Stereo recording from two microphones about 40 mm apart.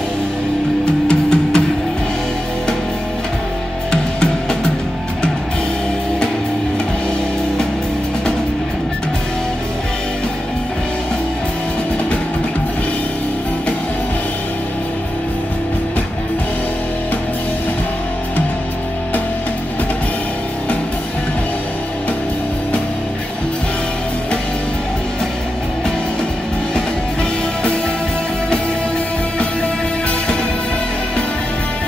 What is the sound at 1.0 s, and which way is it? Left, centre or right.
Music, left.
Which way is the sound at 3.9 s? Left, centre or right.
Left.